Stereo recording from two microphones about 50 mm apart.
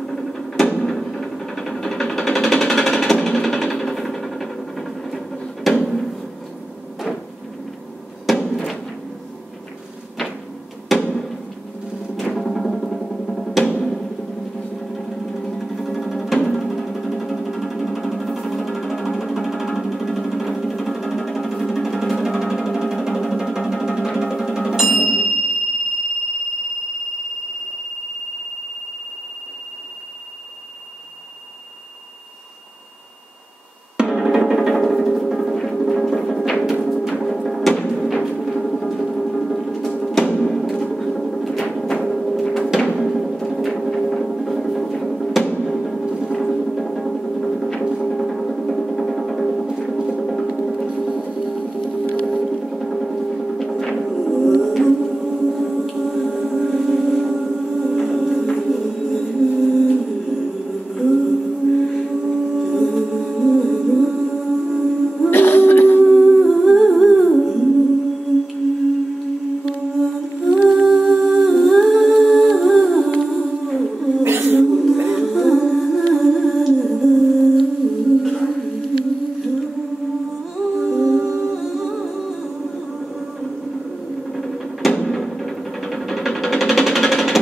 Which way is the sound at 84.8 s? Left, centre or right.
Centre.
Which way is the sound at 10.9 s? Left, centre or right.
Centre.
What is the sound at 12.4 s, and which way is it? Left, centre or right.
Music, centre.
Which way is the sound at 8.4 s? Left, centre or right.
Centre.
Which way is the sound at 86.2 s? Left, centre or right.
Centre.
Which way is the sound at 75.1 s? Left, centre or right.
Centre.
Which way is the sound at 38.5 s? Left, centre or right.
Centre.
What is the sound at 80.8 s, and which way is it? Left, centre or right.
Music, centre.